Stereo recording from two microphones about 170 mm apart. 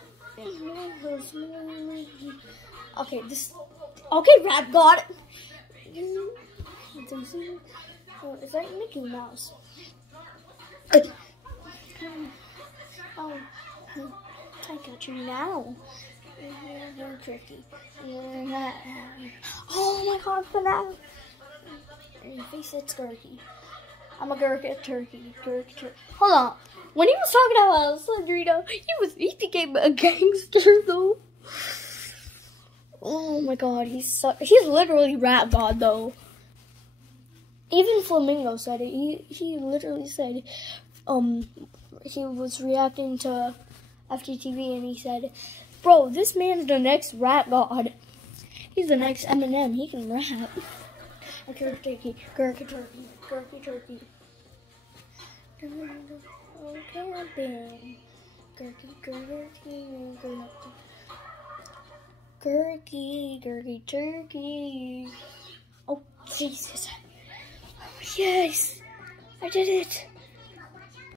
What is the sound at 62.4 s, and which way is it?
Child singing, 40° left (ahead or behind).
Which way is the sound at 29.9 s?
15° left (ahead or behind).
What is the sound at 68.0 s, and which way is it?
A child's voice, centre (ahead or behind).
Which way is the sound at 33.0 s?
5° right (ahead or behind).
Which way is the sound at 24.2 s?
15° left (ahead or behind).